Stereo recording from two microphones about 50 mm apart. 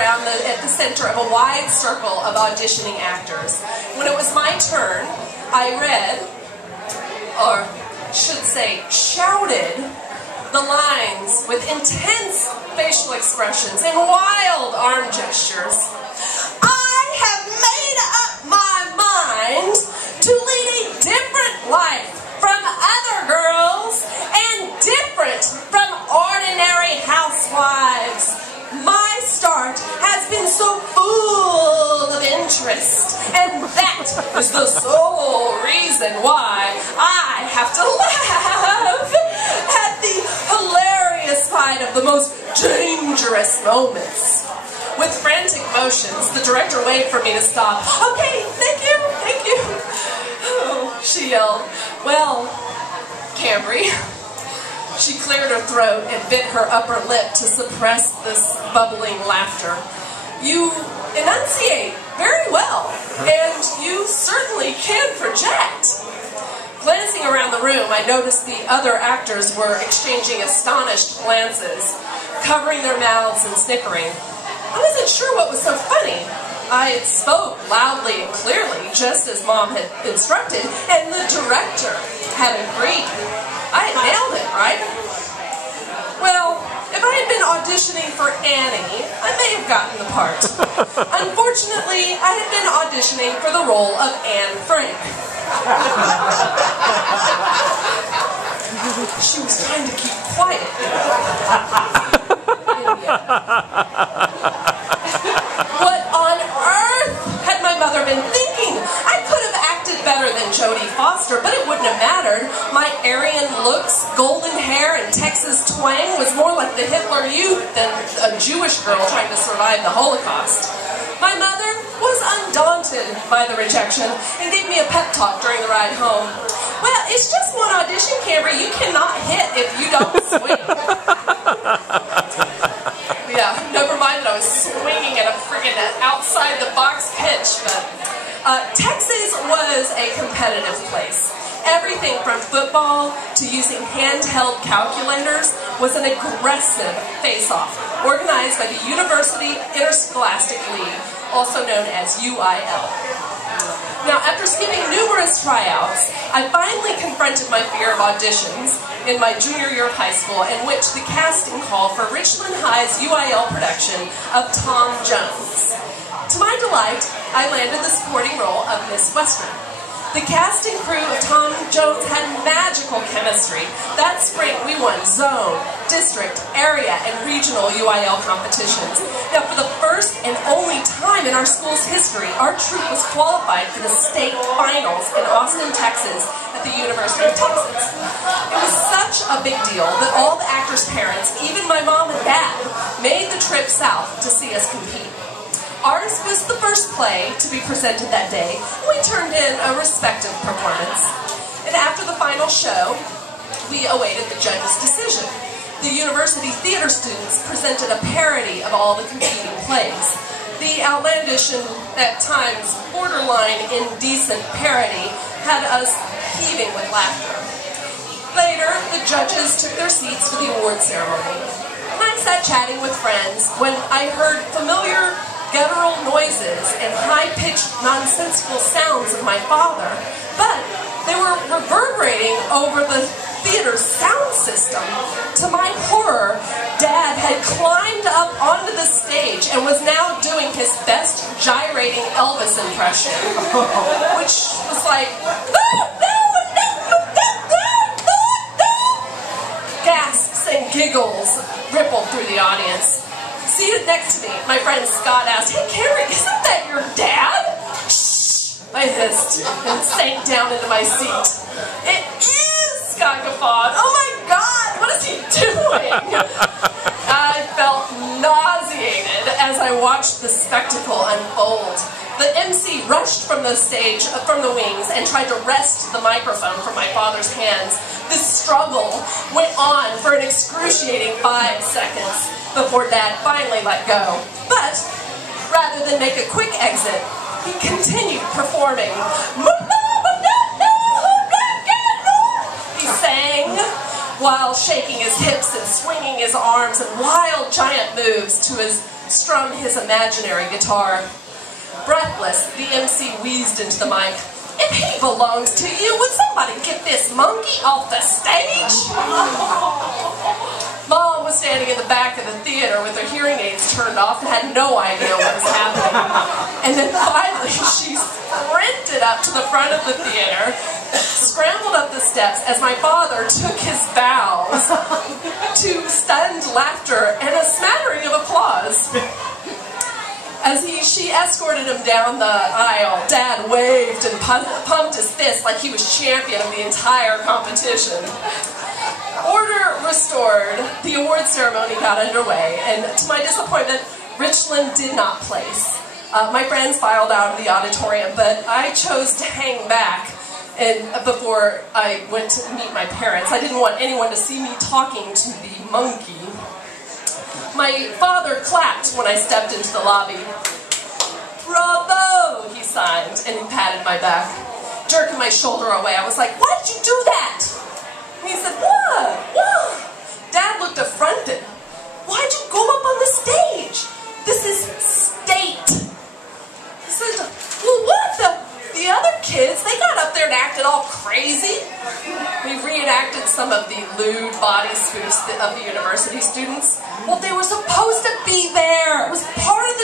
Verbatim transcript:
I'm the, at the center of a wide circle of auditioning actors. When it was my turn, I read, or should say shouted, the lines with intense facial expressions and wild arm gestures. I have made up my mind to lead a different life from other girls and different from ordinary housewives. My start has been so full of interest, and that is the sole reason why I have to laugh at the hilarious side of the most dangerous moments. With frantic motions, the director waited for me to stop. Okay, thank you, thank you. Oh, she yelled, well, Cambry. She cleared her throat and bit her upper lip to suppress this bubbling laughter. You enunciate very well, and you certainly can project. Glancing around the room, I noticed the other actors were exchanging astonished glances, covering their mouths and snickering. I wasn't sure what was so funny. I spoke loudly and clearly, just as Mom had instructed, and the director had agreed. I had nailed it, right? Well, if I had been auditioning for Annie, I may have gotten the part. Unfortunately, I had been auditioning for the role of Anne Frank. She was trying to keep quiet. What on earth had my mother been thinking? I could have acted better than Jodie Foster, but it wouldn't have mattered. My Aryan looks, golden hair, and Texas twang was more like the Hitler Youth than a Jewish girl trying to survive the Holocaust. My mother was undaunted by the rejection and gave me a pep talk during the ride home. Well, it's just one audition, Cambry. You cannot hit if you don't swing. Yeah, never mind that I was swinging at a friggin' outside the box pitch, but uh, Texas was a competitive place. Everything from football to using handheld calculators was an aggressive face-off organized by the University Interscholastic League, also known as U I L. Now, after skipping numerous tryouts, I finally confronted my fear of auditions in my junior year of high school, in which the casting call for Richland High's U I L production of Tom Jones. To my delight, I landed the supporting role of Miss Western. The casting crew of Tom Jones had magical chemistry. That spring, we won zone, district, area, and regional U I L competitions. Now, for the first and only time in our school's history, our troupe was qualified for the state finals in Austin, Texas, at the University of Texas. It was such a big deal that all the actors' parents, even my mom and dad, made the trip south to see us compete. Ours was the first play to be presented that day. We turned in a respectable performance. And after the final show, we awaited the judge's decision. The university theater students presented a parody of all the competing plays. The outlandish and, at times, borderline indecent parody had us heaving with laughter. Later, the judges took their seats for the award ceremony. And I sat chatting with friends when I heard familiar guttural noises and high-pitched, nonsensical sounds of my father, but they were reverberating over the theater's sound system. To my horror, Dad had climbed up onto the stage and was now doing his best gyrating Elvis impression, which was like, gasps and giggles rippled through the audience. Seated next to me, my friend Scott asked, "Hey Carrie, isn't that your dad?" "Shh," I hissed and sank down into my seat. "It is," Scott guffawed. "Oh my God, what is he doing?" I felt nauseated as I watched the spectacle unfold. The M C rushed from the stage, from the wings, and tried to wrest the microphone from my father's hands. This struggle went on for an excruciating five seconds before Dad finally let go. But rather than make a quick exit, he continued performing. He sang while shaking his hips and swinging his arms in wild giant moves to his, strum his imaginary guitar. Breathless, the M C wheezed into the mic. "If he belongs to you, would somebody get this monkey off the stage?" Mom was standing in the back of the theater with her hearing aids turned off and had no idea what was happening. And then finally she sprinted up to the front of the theater, scrambled up the steps as my father took his bows to stunned laughter and a smattering of applause. As he, she escorted him down the aisle, Dad waved and pumped his fist like he was champion of the entire competition. Order restored, the award ceremony got underway, and to my disappointment, Richland did not place. Uh, my friends filed out of the auditorium, but I chose to hang back and before I went to meet my parents. I didn't want anyone to see me talking to the monkey. My father clapped when I stepped into the lobby. "Bravo," he signed, and he patted my back. Jerking my shoulder away, I was like, "Why did you do that?" He said, "What? What?" Dad looked affronted. "Why'd you go up on the stage? This is state." He said, "Well, what? The, the other kids, they got up there and acted all crazy." We reenacted some of the lewd body spoofs of the university students. Well, they were supposed to be there. It was part of the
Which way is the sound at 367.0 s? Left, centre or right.
Left.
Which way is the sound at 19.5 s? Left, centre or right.
Left.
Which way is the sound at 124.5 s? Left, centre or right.
Left.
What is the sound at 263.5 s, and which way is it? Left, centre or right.
A woman's voice, centre.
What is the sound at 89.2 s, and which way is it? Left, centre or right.
A woman's voice, left.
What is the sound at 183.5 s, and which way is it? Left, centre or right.
A woman's voice, left.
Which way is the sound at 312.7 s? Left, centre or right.
Left.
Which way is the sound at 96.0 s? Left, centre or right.
Right.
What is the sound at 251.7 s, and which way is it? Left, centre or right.
Speech, left.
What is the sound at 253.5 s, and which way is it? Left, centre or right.
A woman's voice, left.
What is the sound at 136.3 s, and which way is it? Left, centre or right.
A woman's voice, left.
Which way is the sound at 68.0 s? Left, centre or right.
Left.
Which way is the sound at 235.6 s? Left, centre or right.
Left.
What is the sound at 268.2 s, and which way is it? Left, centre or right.
A woman's voice, left.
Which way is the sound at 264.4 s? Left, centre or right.
Left.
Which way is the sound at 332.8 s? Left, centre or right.
Left.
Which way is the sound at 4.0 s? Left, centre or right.
Left.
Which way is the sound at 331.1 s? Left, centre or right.
Left.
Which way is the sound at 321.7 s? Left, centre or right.
Left.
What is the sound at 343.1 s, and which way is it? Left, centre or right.
Speech, left.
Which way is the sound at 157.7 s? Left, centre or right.
Left.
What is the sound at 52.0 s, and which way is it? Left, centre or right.
Speech, left.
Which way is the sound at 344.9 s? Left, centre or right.
Left.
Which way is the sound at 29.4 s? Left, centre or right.
Left.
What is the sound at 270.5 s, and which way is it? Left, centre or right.
Speech, left.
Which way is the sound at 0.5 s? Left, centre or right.
Left.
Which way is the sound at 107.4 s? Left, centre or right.
Left.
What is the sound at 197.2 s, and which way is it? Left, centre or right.
A woman's voice, left.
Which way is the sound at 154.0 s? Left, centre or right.
Left.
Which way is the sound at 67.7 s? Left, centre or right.
Left.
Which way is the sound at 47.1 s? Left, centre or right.
Left.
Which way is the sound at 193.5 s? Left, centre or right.
Left.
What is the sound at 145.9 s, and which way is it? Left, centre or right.
A woman's voice, left.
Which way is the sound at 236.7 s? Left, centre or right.
Left.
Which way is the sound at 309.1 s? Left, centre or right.
Centre.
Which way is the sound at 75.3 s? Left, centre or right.
Left.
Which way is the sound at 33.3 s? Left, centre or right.
Left.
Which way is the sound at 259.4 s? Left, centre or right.
Centre.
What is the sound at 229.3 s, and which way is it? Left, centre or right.
A woman's voice, left.